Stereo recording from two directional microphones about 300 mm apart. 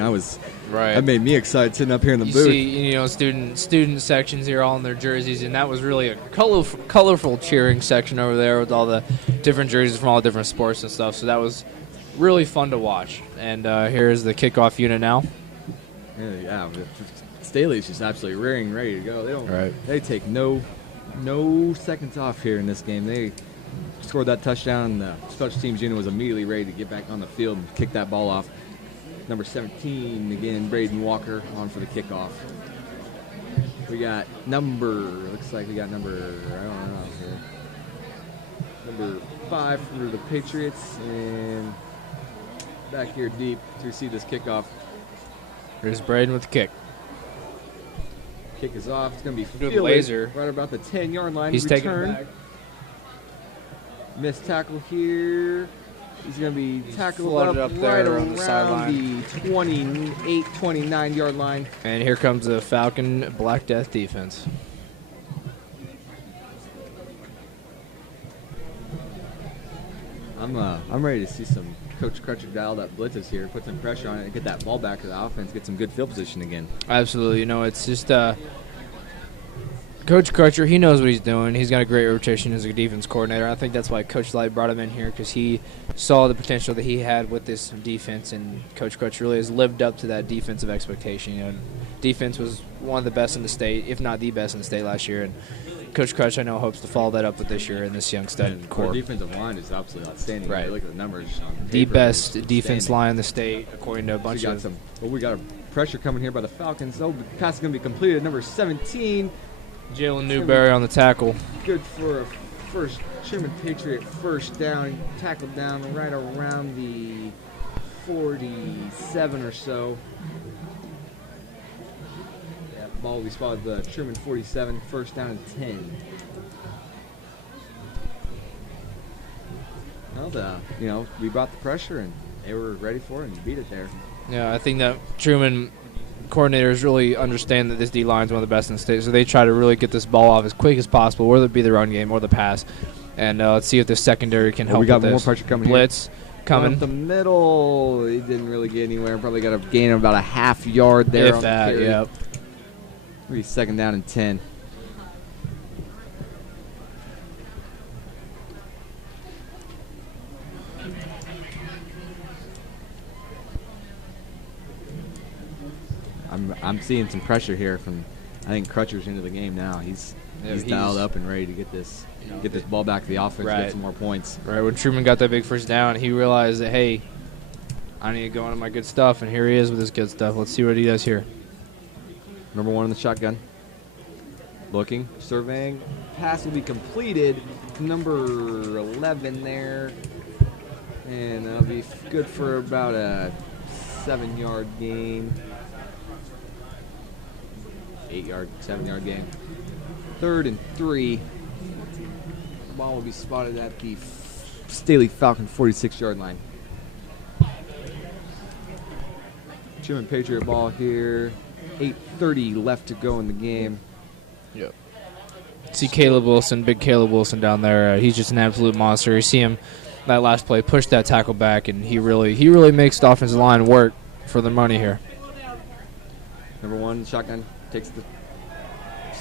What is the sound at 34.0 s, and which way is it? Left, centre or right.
A man's voice, left.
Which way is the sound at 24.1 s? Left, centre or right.
Left.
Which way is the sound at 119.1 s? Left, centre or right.
Left.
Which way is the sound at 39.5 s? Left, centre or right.
Left.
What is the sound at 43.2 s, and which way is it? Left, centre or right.
Speech, left.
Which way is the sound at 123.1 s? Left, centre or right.
Left.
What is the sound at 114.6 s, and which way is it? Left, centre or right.
Speech, left.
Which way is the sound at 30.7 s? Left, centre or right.
Left.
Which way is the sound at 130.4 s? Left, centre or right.
Left.